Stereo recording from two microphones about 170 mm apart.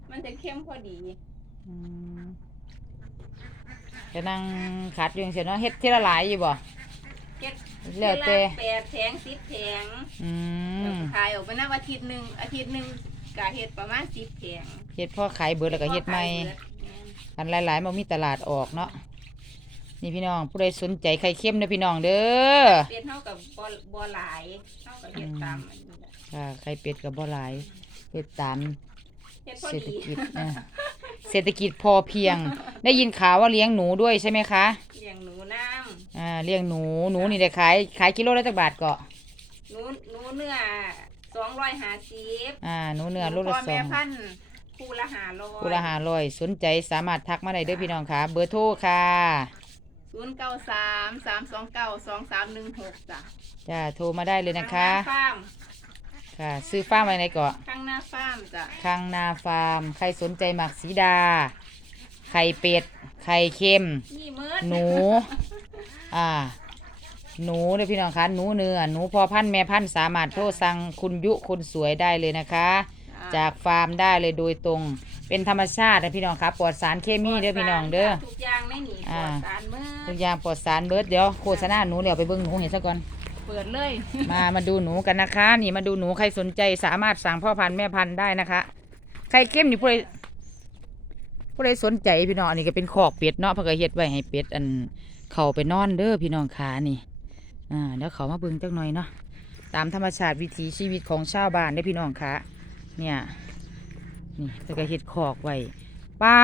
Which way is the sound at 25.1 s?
5° left (ahead or behind).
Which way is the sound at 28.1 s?
20° left (ahead or behind).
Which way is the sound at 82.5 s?
30° left (ahead or behind).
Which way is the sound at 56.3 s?
Centre (ahead or behind).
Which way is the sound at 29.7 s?
15° left (ahead or behind).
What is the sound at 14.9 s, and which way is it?
Speech, 5° left (ahead or behind).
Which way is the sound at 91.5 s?
20° left (ahead or behind).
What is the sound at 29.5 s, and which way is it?
A woman's voice, centre (ahead or behind).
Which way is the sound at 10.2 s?
5° left (ahead or behind).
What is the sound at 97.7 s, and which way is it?
Speech, 10° right (ahead or behind).